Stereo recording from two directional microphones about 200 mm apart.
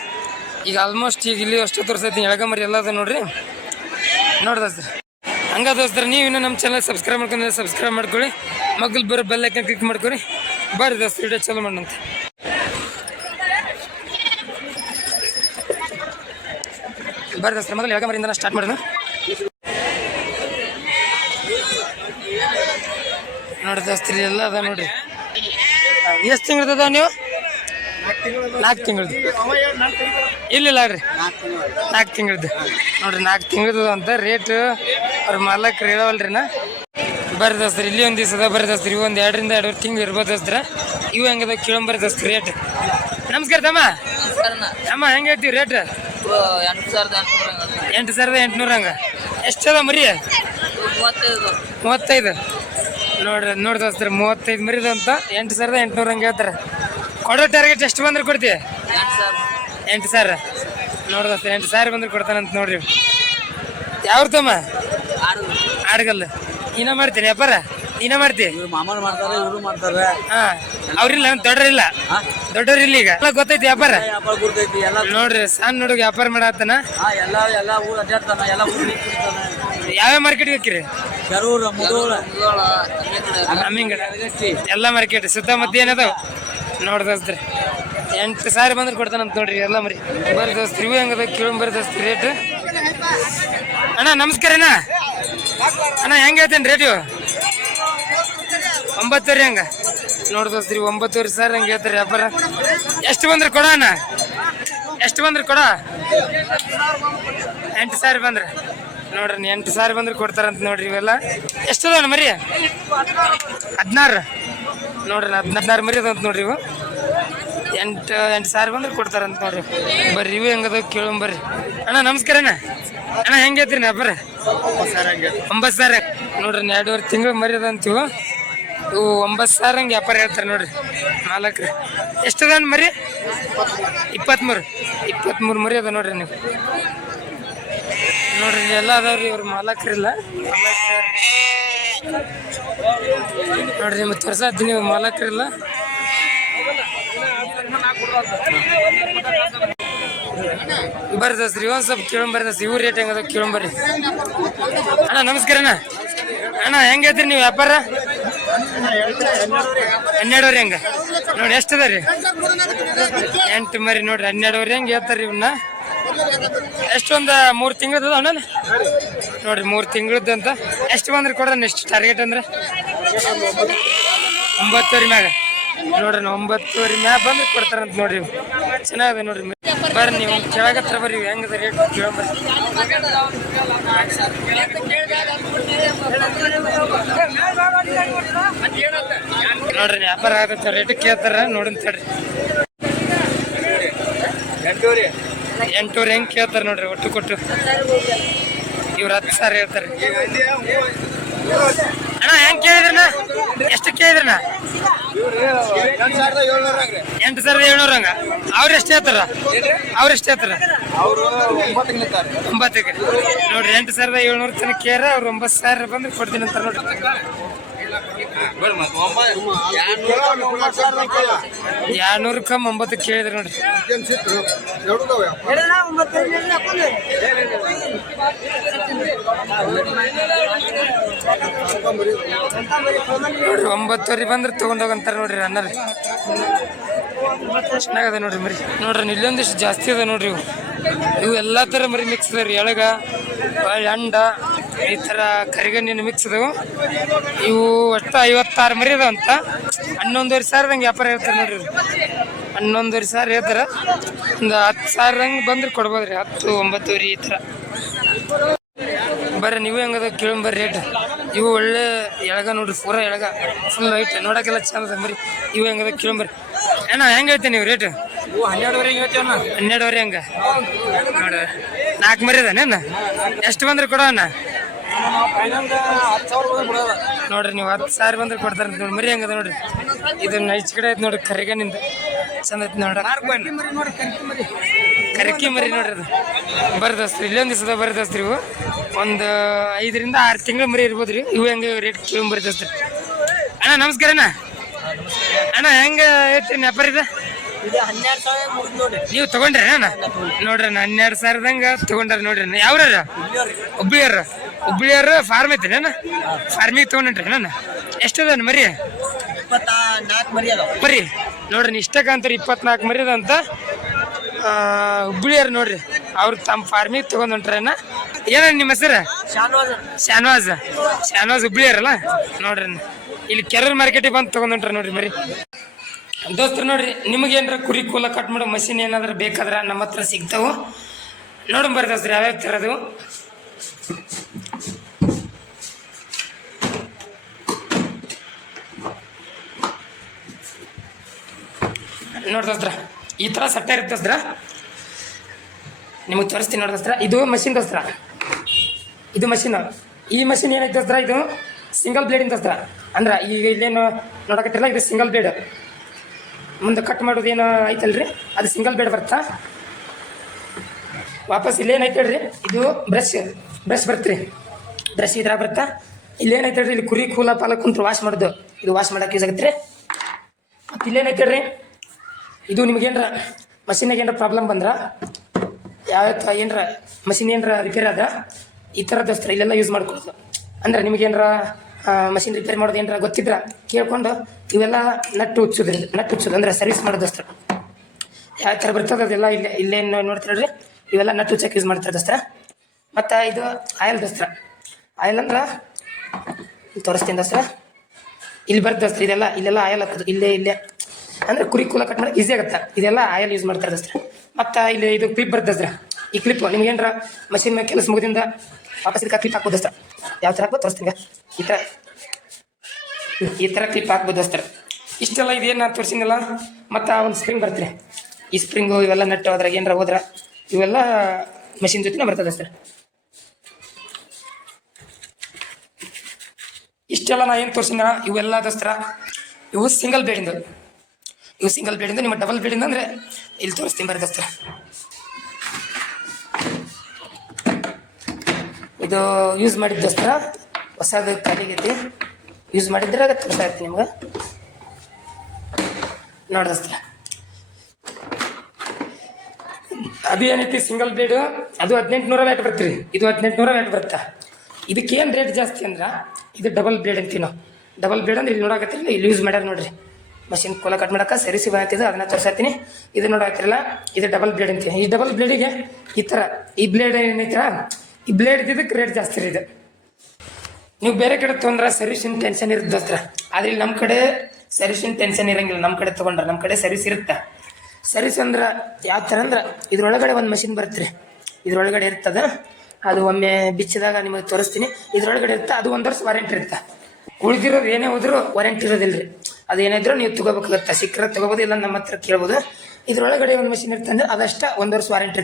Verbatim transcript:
ಈಗ ಆಲ್ಮೋಸ್ಟ್ ಈಗ ಇಲ್ಲಿ ಅಷ್ಟು ತೋರಿಸೈತಿ ಎಳಗಮರಿ ಎಲ್ಲ ಅದ ನೋಡ್ರಿ ನೋಡ್ರಿ ದೋಸ್ತ್ರಿ. ಹಂಗ ದೋಸ್ತರ ನೀವು ಇನ್ನೂ ನಮ್ಮ ಚಾನಲ್ ಸಬ್ಸ್ಕ್ರೈಬ್ ಮಾಡ್ಕೊಂಡ್ರೆ ಸಬ್ಸ್ಕ್ರೈಬ್ ಮಾಡ್ಕೊಳ್ಳಿ, ಮಗ್ಗಲ್ ಬರೋ ಬೆಲ್ ಐಕನ್ ಕ್ಲಿಕ್ ಮಾಡ್ಕೊರಿ. ಬರ್ರಿ ದೋಸ್ತ ವಿಡಿಯೋ ಚಲೋ ಮಾಡಂತೆ. ಬರ್ರಿ ದೋಸ್ತರ ಮೊದಲು ಎಳಗಮರಿಯಿಂದ ಸ್ಟಾರ್ಟ್ ಮಾಡೋಣ. ನೋಡಿ ದೋಸ್ತ್ರಿ ಎಲ್ಲ ಅದ ನೋಡ್ರಿ. ಎಷ್ಟು ತಿಂಗಳದ ನೀವು? ನಾಲ್ಕು ತಿಂಗಳದ್ದು ಇಲ್ಲ ರೀ, ನಾಲ್ಕು ತಿಂಗಳದ್ದು ನೋಡ್ರಿ. ನಾಲ್ಕು ತಿಂಗಳದ್ದು ಅಂತ ರೇಟ್ ಅವ್ರ ಮಾಲಕ್ರು ಹೇಳವಲ್ರಿ ನಾ. ಬರ್ರಿ ದೋಸ್ತ್ರಿ ಇಲ್ಲಿ ಒಂದು ದಿವಸ ಅದ. ಬರ್ರಿ ದೋಸ್ತ್ರಿ ಇವು ಒಂದು ಎರಡರಿಂದ ಎರಡೂವರೆ ತಿಂಗಳು ಇರ್ಬೋದು ದೋಸ್ತ್ರ. ಇವು ಹೆಂಗದ ಕೇಳಂಬರ್ರಿ ದೋಸ್ತ್ರಿ ರೇಟ್. ನಮಸ್ಕಾರ ತಮ್ಮ. ಅಮ್ಮ ಹೆಂಗೆ ಹೇಳ್ತೀವಿ ರೇಟ್? ಎಂಟು ಸಾವಿರದ ಎಂಟುನೂರು ಹಂಗೆ. ಎಷ್ಟದ ಮರಿ? ಮೂವತ್ತೈದು ನೋಡ್ರಿ. ನೋಡಿ ದೋಸ್ತ್ರಿ ಮೂವತ್ತೈದು ಮರಿದು ಅಂತ ಎಂಟು ಸಾವಿರದ ಎಂಟುನೂರು ಹಂಗೆ ಹೇಳ್ತಾರೆ. ಕೊಡೋ ಟಾರ್ಗೆಟ್ ಎಷ್ಟು ಬಂದ್ರೆ ಕೊಡ್ತೀವಿ? ಎಂಟು ಸಾವಿರ ನೋಡಿ ದೋಸ್ತ್ರಿ ಎಂಟು ಸಾವಿರ ಬಂದ್ರೆ ಕೊಡ್ತಾನಂತ ನೋಡ್ರಿ. ಯಾವ್ರ ತಮ್ಮ? ಆಡ್ಗಲ್ಲು. ನೀನ ಮಾಡ್ತೀನಿ ವ್ಯಾಪಾರ? ನೀನ ಮಾಡ್ತೀವಿ? ಮಾಮೂಲು ಮಾಡ್ತಾರೆ, ಇವರು ಮಾಡ್ತಾರೆ. ಹಾ ಅವ್ರಿಲ್ಲ ದೊಡ್ಡರಿಲ್ಲ, ದೊಡ್ಡವ್ರು ಇಲ್ಲ. ಈಗ ಎಲ್ಲ ಗೊತ್ತೈತಿ ವ್ಯಾಪಾರ ನೋಡ್ರಿ. ಸಣ್ಣ ಹುಡುಗ ವ್ಯಾಪಾರ ಮಾಡತ್ತಾನ. ಯಾವ ಮಾರ್ಕೆಟ್ಗೆ ಹೋಗ್ತೀರಿ? ಎಲ್ಲ ಮಾರ್ಕೆಟ್ ಸುತ್ತಮುತ್ತ ಏನದಾವ ನೋಡಿ ದೋಸ್ತ್ರಿ. ಎಂಟು ಸಾವಿರ ಬಂದ್ರೆ ಕೊಡ್ತಾನಂತ ನೋಡ್ರಿ ಎಲ್ಲ ಮರಿ. ಬರ್ರಿ ದೋಸ್ತ್ರಿ ಇವು ಹೆಂಗದ ಕೇಳಂಬರ್ರಿ ದೋಸ್ತ್ರಿ ರೇಟ್. ಅಣ್ಣ ನಮಸ್ಕಾರ ಅಣ್ಣ. ಅಣ್ಣ ಹೆಂಗೆ ಹೇಳ್ತೇನೆ ರೇಟು? ಒಂಬತ್ತುವರೆ ಹಂಗ ನೋಡಿ ದೋಸ್ತ್ರಿ ಒಂಬತ್ತುವರೆ ಸಾವಿರ ಹಂಗೆ ಹೇಳ್ತಾರೆ ವ್ಯಾಪಾರ. ಎಷ್ಟು ಬಂದ್ರೆ ಕೊಡ ಅಣ್ಣ? ಎಷ್ಟು ಬಂದ್ರೆ ಕೊಡ? ಎಂಟು ಸಾವಿರ ಬಂದ್ರೆ ನೋಡ್ರಿ. ಎಂಟು ಸಾವಿರ ಬಂದ್ರೆ ಕೊಡ್ತಾರಂತ ನೋಡ್ರಿ ಇವೆಲ್ಲ. ಎಷ್ಟದ ಮರಿ? ಹದಿನಾರು ನೋಡ್ರಿ. ಹದಿನಾರು ಮರಿ ಅದಂತ ನೋಡ್ರಿ ಇವು. ಎಂಟು ಎಂಟು ಸಾವಿರ ಬಂದ್ರೆ ಕೊಡ್ತಾರಂತ ನೋಡ್ರಿ. ಬರ್ರಿ ಇವು ಹೆಂಗದ ಕೇಳಂಬರ್ರಿ. ಅಣ್ಣ ನಮಸ್ಕಾರ ಅಣ್ಣ. ಅಣ್ಣ ಹೆಂಗೆ ಹೇಳ್ತೀರಿ ವ್ಯಾಪಾರ? ಒಂಬತ್ತು ಸಾವಿರ ನೋಡ್ರಿ. ಎರಡೂವರೆ ತಿಂಗಳು ಮರಿ ಅದಂತೀವು. ಇವು ಒಂಬತ್ತು ಸಾವಿರ ಹಂಗೆ ವ್ಯಾಪಾರ ಹೇಳ್ತಾರೆ ನೋಡ್ರಿ ಮಾಲಕ್ರಿ. ಎಷ್ಟದ ಮರಿ? ಇಪ್ಪತ್ತ್ಮೂರು ಇಪ್ಪತ್ತ್ಮೂರು ಮರಿ ಅದ ನೋಡ್ರಿ ನೀವು ನೋಡ್ರಿ. ಎಲ್ಲ ಅದಾವ್ರಿ ಇವ್ರು ಮಾಲಕ್ರಿಲ್ಲ ನೋಡ್ರಿ. ನಿಮ್ಗೆ ತೋರ್ಸಾದ್ ನೀವು ಮಾಲಕ್ರಿಲ್ಲ. ಬರ್ರಿ ದೋಸ್ತ್ರಿ ಒಂದು ಸ್ವಲ್ಪ ಕೇಳಂಬರ್ರಿ ದೋಸ್ತಿ ಇವು ರೇಟ್ ಹೆಂಗದ ಕೇಳಂಬರ್ರಿ. ಅಣ್ಣ ನಮಸ್ಕಾರ ಅಣ್ಣ. ಅಣ್ಣ ಹೆಂಗೆ ಹೇಳ್ತೀರಿ ನೀವು ವ್ಯಾಪಾರ? ಹನ್ನೆರಡುವರೆ ಹಂಗೆ ನೋಡಿ. ಎಷ್ಟದ ರೀ? ಎಂಟು ಮರಿ ನೋಡ್ರಿ. ಹನ್ನೆರಡುವರೆ ಹಂಗೆ ಹೇಳ್ತಾರೆ ಇವನ್ನ. ಎಷ್ಟೊಂದು ಮೂರು ತಿಂಗಳದ ಅಣ್ಣ ನೋಡ್ರಿ. ಮೂರು ತಿಂಗಳದ್ದು ಅಂತ. ಎಷ್ಟು ಬಂದ್ರೆ ಕೊಡ್ರಿ ಎಷ್ಟು ಟಾರ್ಗೆಟ್ ಅಂದ್ರೆ? ಒಂಬತ್ತುವರೆ ಮ್ಯಾಗ ನೋಡ್ರಿ. ಒಂಬತ್ತುವರೆ ಮ್ಯಾಗ ಬಂದ್ರೆ ಕೊಡ್ತಾರಂತ ನೋಡ್ರಿ. ಚೆನ್ನಾಗದ ನೋಡ್ರಿ. ಬರ್ರಿ ನೀವು ಕೆಳಗತ್ರ ಬರ್ರಿ ಹೆಂಗದ ರೇಟ್ ಕೇಳಂಬರ್ರಿ. ನೋಡ್ರಿ ವ್ಯಾಪಾರ ಆಗತ್ತ ರೇಟ್ ಕೇಳ್ತಾರ ನೋಡಿನ್ ತಡ್ರಿ. ಎಂಟೂರು ಹೆಂಗೆ ಕೇಳ್ತಾರೆ ನೋಡ್ರಿ ಒಟ್ಟು ಕೊಟ್ಟು. ಇವ್ರು ಹತ್ತು ಸಾವಿರ ಹೇಳ್ತಾರೆ. ಅಣ್ಣ ಹೆಂಗೆ ಕೇಳಿದ್ರಣ್ಣ? ಎಷ್ಟು ಕೇಳಿದ್ರಣ್ಣ? ಎಂಟು ಸಾವಿರದ ಏಳ್ನೂರ ಹಂಗ. ಅವ್ರು ಎಷ್ಟು ಹೇಳ್ತಾರ? ಅವ್ರು ಎಷ್ಟು ಹೇಳ್ತಾರ? ಒಂಬತ್ತಕ್ಕೆ ನೋಡ್ರಿ. ಎಂಟು ಸಾವಿರದ ಏಳ್ನೂರ ತನಕ ಕೇರ. ಅವ್ರು ಒಂಬತ್ತು ಸಾವಿರ ಬಂದ್ರೆ ಕೊಡ್ತೀನಿ ಅಂತ ನೋಡ್ರಿ. ಎರಡ್ನೂರು ಕಮ್ಮಿ ಒಂಬತ್ತು ಕೇಳಿದ್ರಿ ನೋಡ್ರಿ. ನೋಡ್ರಿ ಒಂಬತ್ತುವರೆ ಬಂದ್ರೆ ತಗೊಂಡೋಗಂತಾರ ನೋಡ್ರಿ ಅನ್ನಾರ. ಚೆನ್ನಾಗದ ನೋಡ್ರಿ ಮರಿ. ನೋಡ್ರಿ ಇಲ್ಲೊಂದಿಷ್ಟು ಜಾಸ್ತಿ ಅದ ನೋಡ್ರಿ. ಇವು ಇವು ಎಲ್ಲ ಥರ ಮರಿ ಮಿಕ್ಸ್ ಅದ ರೀ. ಎಳಗ ಅಂಡ ಈ ಥರ ಕರಿಗಣ್ಣಿನ ಮಿಕ್ಸ್ ಅದಾವು. ಇವು ಒಟ್ಟು ಐವತ್ತಾರು ಮರಿ ಅದಾವ ಅಂತ. ಹನ್ನೊಂದುವರೆ ಸಾವಿರದಂಗೆ ವ್ಯಾಪಾರ ಹೇಳ್ತಾರೆ ನೋಡ್ರಿ. ಹನ್ನೊಂದುವರೆ ಸಾವಿರ ಹೇಳ್ತಾರೆ. ಒಂದು ಹತ್ತು ಸಾವಿರದಂಗೆ ಬಂದ್ರೆ ಕೊಡ್ಬೋದ್ರಿ. ಹತ್ತು ಒಂಬತ್ತುವರೆ ಈ ಥರ. ಬರ್ರಿ ನೀವು ಹೆಂಗದ ಕೇಳಂಬರ್ರಿ ರೇಟ್. ಇವು ಒಳ್ಳೆ ಎಳಗ ನೋಡ್ರಿ. ಪೂರ ಎಳಗ ಫುಲ್ ವೈಟ್ ನೋಡೋಕೆಲ್ಲ ಚಂದ ಅದ ಮರಿ. ಇವು ಹೆಂಗದ ಕೇಳಂಬರ್ರಿ. ಅಣ್ಣ ಹೆಂಗ ಐತಿ ನೀವು ರೇಟ್? ಹನ್ನೆರಡುವರೆ ಹೇಳ್ತೀವಣ್ಣ. ಹನ್ನೆರಡುವರೆ ಹಂಗ ನೋಡ. ನಾಲ್ಕು ಮರಿ ಅದಾನ. ಎಷ್ಟು ಬಂದ್ರೆ ಕೊಡೋ ಅಣ್ಣ? ನೋಡ್ರಿ ನೀವು ಹತ್ತು ಸಾವಿರ ಬಂದ್ರೆ ಕೊಡ್ತಾರೆ ನೋಡಿ. ಮರಿ ಹಂಗದ ನೋಡ್ರಿ. ಇದು ನೈಚ್ ಕಡೆ ಐತಿ ನೋಡ್ರಿ. ಕರಿಗನಿಂದ ಚಂದ ಐತಿ ನೋಡ್ರಿ. ಕರಕಿ ಮರಿ ನೋಡ್ರಿ. ಅದು ಬರ್ದಸ್ತ್ರಿ ಇಲ್ಲೊಂದು ದಿವಸದ ಬರ್ದಸ್ತ್ರಿ. ಇವು ಒಂದು ಐದರಿಂದ ಆರು ತಿಂಗಳ ಮರಿ ಇರ್ಬೋದ್ರಿ. ಇವು ಹೆಂಗೆ ರೇಟ್ ಕೇಳಿ ಬರ್ದಸ್ತ್ರಿ. ಅಣ್ಣ ನಮಸ್ಕಾರ ಅಣ್ಣ. ಅಣ್ಣ ಹೆಂಗ ಐತಿ ವ್ಯಾಪಾರ ಇದೆ? ನೀವು ತಗೊಂಡ್ರಿ ಅಣ್ಣ? ನೋಡ್ರಿ ಹನ್ನೆರಡು ಸಾವಿರದಂಗ ತಗೊಂಡ್ರ ನೋಡ್ರಿ. ಯಾವ್ರ? ಹುಬ್ಳಿಯವ್ರ. ಹುಬ್ಳಿಯವ್ರ ಫಾರ್ಮ್ ಐತಿ ಅಣ್ಣ? ಫಾರ್ಮಿಗೆ ತಗೊಂಡ್ರಿ ಅಣ್ಣ? ಎಷ್ಟದ ಮರಿ? ಮರಿ ನೋಡ್ರಿ ಇಷ್ಟಕ್ಕಂತಾರೆ ಇಪ್ಪತ್ನಾಲ್ಕು ಮರಿ ಅದಂತ. ಹುಬ್ಳಿಯವ್ರು ನೋಡ್ರಿ. ಅವ್ರು ತಮ್ಮ ಫಾರ್ಮಿಗೆ ತಗೊಂಡ್ ಹೊಂಟ್ರಣ್ಣ. ಏನ ನಿಮ್ಮ ಹೆಸರು? ಶಾನ್ವಾಜ್. ಶಾನ್ವಾಜ್ ಹುಬ್ಳಿಯವ್ರಲ್ಲ ನೋಡ್ರಿ. ಇಲ್ಲಿ ಕೆರೂರ್ ಮಾರ್ಕೆಟಿಗೆ ಬಂದು ತಗೊಂಡ್ ಹೊಂಟ್ರ ನೋಡ್ರಿ ಮರಿ. ದೋಸ್ತರು ನೋಡ್ರಿ, ನಿಮಗೇನ್ರ ಕುರಿ ಕೂಲ ಕಟ್ ಮಾಡೋ ಮಷಿನ್ ಏನಾದ್ರು ಬೇಕಾದ್ರೆ ನಮ್ಮ ಹತ್ರ ಸಿಗ್ತಾವು. ನೋಡೋಣ ಬರ್ರಿ ದೋಸ್ತ್ರಿ ಯಾವ್ಯಾವ ಥರದು. ನೋಡ್ದೋಸ್ತ್ರ ಈ ಥರ ಸಟ್ಟ ಇರುತ್ತೆ ದೋಸ್ತ್ರ. ನಿಮಗೆ ತೋರಿಸ್ತೀನಿ ನೋಡ್ದೋಸ್ತ್ರ. ಇದು ಮಷಿನ್ ದೋಸ್ತ್ರ. ಇದು ಮಷಿನ್. ಈ ಮಷಿನ್ ಏನೈತೆ ದೋಸ್ತ್ರ? ಇದು ಸಿಂಗಲ್ ಬ್ಲೇಡಿನ ದೋಸ್ತ್ರ. ಅಂದ್ರೆ ಈಗ ಇಲ್ಲೇನು ನೋಡಕತ್ತಿರಲ್ಲ, ಇದು ಸಿಂಗಲ್ ಬ್ಲೇಡ್. ಮುಂದೆ ಕಟ್ ಮಾಡೋದು ಏನು ಐತಲ್ರಿ, ಅದು ಸಿಂಗಲ್ ಬ್ಲೇಡ್ ಬರ್ತಾ. ವಾಪಸ್ ಇಲ್ಲೇನೈತೆ ಹೇಳ್ರಿ, ಇದು ಬ್ರಷ್ ಬ್ರಷ್ ಬರ್ತ್ರಿ. ಬ್ರಷ್ ಇದ್ರ ಬರ್ತಾ. ಇಲ್ಲೇನೈತೆ ಹೇಳ್ರಿ, ಇಲ್ಲಿ ಕುರಿ ಕೂಲ ಪಾಲ ಕುಂತ್ರು ವಾಶ್ ಮಾಡೋದು. ಇದು ವಾಶ್ ಮಾಡೋಕೆ ಯೂಸ್ ಆಗತ್ತೆ ರೀ. ಮತ್ತು ಇಲ್ಲೇನೈತೆ ಹೇಳ್ರಿ, ಇದು ನಿಮ್ಗೇನ್ರ ಮಷಿನಾಗ ಏನರ ಪ್ರಾಬ್ಲಮ್ ಬಂದ್ರೆ, ಯಾವ ಏನರ ಮಷಿನ್ ಏನರ ರಿಪೇರ್ ಆದ್ರೆ ಈ ಥರ ದೋಸ್ತರ ಇಲ್ಲೆಲ್ಲ ಯೂಸ್ ಮಾಡ್ಕೊಳ್ಳೋದು. ಅಂದ್ರೆ ನಿಮಗೇನರ ಮಷಿನ್ ರಿಪೇರ್ ಮಾಡೋದು ಏನರ ಗೊತ್ತಿದ್ರೆ ಕೇಳ್ಕೊಂಡು ಇವೆಲ್ಲ ನಟ್ಟು ಹುಚ್ಚೋದ್ರಿ. ನಟ್ಟು ಹುಚ್ಚೋದು ಅಂದ್ರೆ ಸರ್ವಿಸ್ ಮಾಡೋದು ದೋಸ್ತರ. ಯಾವ ಥರ ಬರ್ತದೆ ಅದೆಲ್ಲ ಇಲ್ಲೇ ಇಲ್ಲೇನು ನೋಡ್ತಿರಲ್ರಿ, ಇವೆಲ್ಲ ನಟ್ಟು ಹುಚ್ಚಕ್ಕೆ ಯೂಸ್ ಮಾಡ್ತಾರೆ ದೋಸ್ತರ. ಮತ್ತು ಇದು ಆಯಿಲ್ ದೋಸ್ತರ. ಆಯಿಲ್ ಅಂದ್ರೆ ತೋರಿಸ್ತೀನಿ ದೋಸ್ತರ. ಇಲ್ಲಿ ಬರ್ತದೆ ದೋಸ್ತರ. ಇದೆಲ್ಲ ಇಲ್ಲೆಲ್ಲ ಆಯಿಲ್ ಹಾಕೋದು. ಇಲ್ಲೇ ಇಲ್ಲೇ ಅಂದ್ರೆ ಕುರಿ ಕೂಲ ಕಟ್ ಮಾಡೋಕೆ ಈಸಿ ಆಗುತ್ತೆ. ಇದೆಲ್ಲ ಆಯಿಲ್ ಯೂಸ್ ಮಾಡ್ತಾರೆ ದೋಸ್ತರ. ಮತ್ತು ಇಲ್ಲಿ ಇದು ಕ್ಲಿಪ್ ಬರ್ತದೆ ದೋಸ್ತರ. ಈ ಕ್ಲಿಪ್ ನಿಮ್ಗೇನರ ಮಷಿನ್ ಮೇಲೆ ಕೆಲಸ ಮುಗಿದಿಂದ ವಾಪಸ್ ಇದಕ್ಕೆ ಕ್ಲಿಪ್ ಹಾಕ್ಬೋದು ದೋಸ್ತರ. ಯಾವ ಥರ ಹಾಕ್ಬೋದು ತೋರಿಸ್ತೀನಿ. ಈ ಥರ ಈ ಥರ ಕ್ಲಿಪ್ ಹಾಕ್ಬೋದು ದೋಸ್ತರ. ಇಷ್ಟೆಲ್ಲ ಇದೇನು ನಾನು ತೋರಿಸಿನಲ್ಲ. ಮತ್ತು ಒಂದು ಸ್ಪ್ರಿಂಗ್ ಬರ್ತೀರಿ. ಈ ಸ್ಪ್ರಿಂಗು ಇವೆಲ್ಲ ನಟ್ಟು ಅದ್ರಾಗ ಏನರ ಹೋದ್ರೆ ಇವೆಲ್ಲ ಮಷಿನ್ ಜೊತೆನೇ ಬರ್ತದೆ ದೋಸ್ತರ. ಇಷ್ಟೆಲ್ಲ ನಾ ಏನು ತೋರಿಸಿನ ಇವೆಲ್ಲ ದೋಸ್ತರ ಇವು ಸಿಂಗಲ್ ಬ್ಲೇಡಿಂದು. ಇವು ಸಿಂಗಲ್ ಬ್ಲೇಡಿಂದ. ನಿಮ್ಮ ಡಬಲ್ ಬ್ಲೇಡಿಂದ ಅಂದರೆ ಇಲ್ಲಿ ತೋರಿಸ್ತೀನಿ ಬರ್ರಿ ದೋಸ್ತರ. ಇದು ಯೂಸ್ ಮಾಡಿದ ದೋಸ್ತರ. ಹೊಸದು ಖಾಲಿಗೈತಿ. ಯೂಸ್ ಮಾಡಿದ್ರೆ ತೋರಿಸ್ತಾ ಇರ್ತೀನಿ ನಿಮ್ಗೆ. ನೋಡಿ ದೋಸ್ತರ, ಅದು ಏನೈತಿ ಸಿಂಗಲ್ ಬ್ಲೇಡು. ಅದು ಹದಿನೆಂಟು ನೂರ ವ್ಯಾಟ್ ಬರ್ತೀರಿ. ಇದು ಹದಿನೆಂಟು ನೂರ ವ್ಯಾಟ್ ಬರುತ್ತಾ. ಇದಕ್ಕೇನು ರೇಟ್ ಜಾಸ್ತಿ ಅಂದ್ರೆ ಇದು ಡಬಲ್ ಬ್ಲೇಡ್ ಅಂತೀವಿ ನಾವು. ಡಬಲ್ ಬ್ಲೇಡ್ ಅಂದ್ರೆ ಇಲ್ಲಿ ನೋಡಕತ್ತಿರಲ್ಲ, ಇಲ್ಲಿ ಯೂಸ್ ಮಾಡ್ಯಾರ ನೋಡ್ರಿ. ಮಷಿನ್ ಕೋಲ ಕಟ್ ಮಾಡೋಕೆ ಸರಿಸಿ ಬಂತಿದ್ದು ಅದನ್ನ ತೋರಿಸ್ತೀನಿ. ಇದು ನೋಡಾಕ್ತಿರಲ್ಲ, ಇದು ಡಬಲ್ ಬ್ಲೇಡ್ ಅಂತೀವಿ. ಈ ಡಬಲ್ ಬ್ಲೇಡಿಗೆ ಈ ಥರ ಈ ಬ್ಲೇಡ್ ಏನೈತರ, ಈ ಬ್ಲೇಡ್ ಇದಕ್ಕೆ ರೇಟ್ ಜಾಸ್ತಿ ರೀ. ಇದು ನೀವು ಬೇರೆ ಕಡೆ ತೊಗೊಂಡ್ರೆ ಸರ್ವಿಸಿನ ಟೆನ್ಷನ್ ಇರುತ್ತೆ ದೋಸ್ತರ. ಆದರೆ ಇಲ್ಲಿ ನಮ್ಮ ಕಡೆ ಸರ್ವಿಸಿನ ಟೆನ್ಷನ್ ಇರೋಂಗಿಲ್ಲ. ನಮ್ಮ ಕಡೆ ತೊಗೊಂಡ್ರೆ ನಮ್ಮ ಕಡೆ ಸರ್ವಿಸ್ ಇರುತ್ತೆ. ಸರ್ವಿಸ್ ಅಂದ್ರೆ ಯಾವ ಥರ ಅಂದ್ರೆ ಇದ್ರೊಳಗಡೆ ಒಂದು ಮಷಿನ್ ಬರುತ್ತೆ ರೀ. ಇದ್ರೊಳಗಡೆ ಇರ್ತದೆ. ಅದು ಒಮ್ಮೆ ಬಿಚ್ಚಿದಾಗ ನಿಮಗೆ ತೋರಿಸ್ತೀನಿ. ಇದ್ರೊಳಗಡೆ ಇರುತ್ತೆ. ಅದು ಒಂದು ವರ್ಷ ವಾರಂಟಿ ಇರುತ್ತೆ. ಉಳಿದಿರೋದು ಏನೇ ಹೋದ್ರು ವಾರಂಟಿ ಇರೋದಿಲ್ಲ ರೀ. ಅದು ಏನಿದ್ರು ನೀವು ತೊಗೋಬೇಕಾಗತ್ತೆ. ಸಿಕ್ಕರೆ ತೊಗೋಬೋದು, ಇಲ್ಲ ನಮ್ಮ ಹತ್ರ ಕೇಳ್ಬೋದು. ಇದ್ರೊಳಗಡೆ ಒಂದು ಮಷಿನ್ ಇರ್ತಂದ್ರೆ ಅದಷ್ಟ ಒಂದು ವರ್ಷ ವಾರಂಟಿ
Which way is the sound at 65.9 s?
10° right (ahead or behind).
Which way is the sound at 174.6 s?
25° right (ahead or behind).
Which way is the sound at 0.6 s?
Centre (ahead or behind).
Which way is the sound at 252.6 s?
5° right (ahead or behind).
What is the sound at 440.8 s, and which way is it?
Speech, 15° left (ahead or behind).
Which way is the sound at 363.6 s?
10° left (ahead or behind).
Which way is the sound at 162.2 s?
50° left (ahead or behind).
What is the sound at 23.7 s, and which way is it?
Speech, centre (ahead or behind).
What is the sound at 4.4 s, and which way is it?
Speech, 10° right (ahead or behind).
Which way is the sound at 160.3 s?
5° right (ahead or behind).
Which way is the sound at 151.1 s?
Centre (ahead or behind).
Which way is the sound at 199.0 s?
Centre (ahead or behind).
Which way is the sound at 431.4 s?
Centre (ahead or behind).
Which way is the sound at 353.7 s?
10° left (ahead or behind).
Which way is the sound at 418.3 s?
5° left (ahead or behind).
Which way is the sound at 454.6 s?
25° left (ahead or behind).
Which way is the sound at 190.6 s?
25° right (ahead or behind).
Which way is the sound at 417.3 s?
25° right (ahead or behind).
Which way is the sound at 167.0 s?
10° right (ahead or behind).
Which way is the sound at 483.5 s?
10° left (ahead or behind).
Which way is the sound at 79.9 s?
5° right (ahead or behind).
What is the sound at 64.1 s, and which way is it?
Speech, 5° left (ahead or behind).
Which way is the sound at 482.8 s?
10° right (ahead or behind).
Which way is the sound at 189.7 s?
5° right (ahead or behind).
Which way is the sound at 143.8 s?
10° right (ahead or behind).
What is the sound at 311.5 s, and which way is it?
Speech, 5° left (ahead or behind).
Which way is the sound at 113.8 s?
10° right (ahead or behind).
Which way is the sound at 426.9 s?
Centre (ahead or behind).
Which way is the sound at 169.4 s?
5° right (ahead or behind).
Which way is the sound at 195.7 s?
5° left (ahead or behind).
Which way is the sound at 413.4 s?
10° left (ahead or behind).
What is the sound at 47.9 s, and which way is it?
Speech, centre (ahead or behind).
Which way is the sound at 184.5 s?
45° right (ahead or behind).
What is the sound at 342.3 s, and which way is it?
Speech, centre (ahead or behind).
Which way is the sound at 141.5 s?
60° right (ahead or behind).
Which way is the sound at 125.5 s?
5° right (ahead or behind).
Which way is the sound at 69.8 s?
15° left (ahead or behind).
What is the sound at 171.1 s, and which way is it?
Speech, 15° right (ahead or behind).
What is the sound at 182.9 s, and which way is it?
Speech, 55° right (ahead or behind).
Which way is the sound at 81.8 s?
5° right (ahead or behind).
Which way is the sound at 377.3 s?
10° left (ahead or behind).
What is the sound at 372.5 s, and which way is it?
A man's voice, 15° left (ahead or behind).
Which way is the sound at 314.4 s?
20° right (ahead or behind).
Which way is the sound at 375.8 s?
15° left (ahead or behind).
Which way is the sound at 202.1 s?
5° right (ahead or behind).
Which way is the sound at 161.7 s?
15° right (ahead or behind).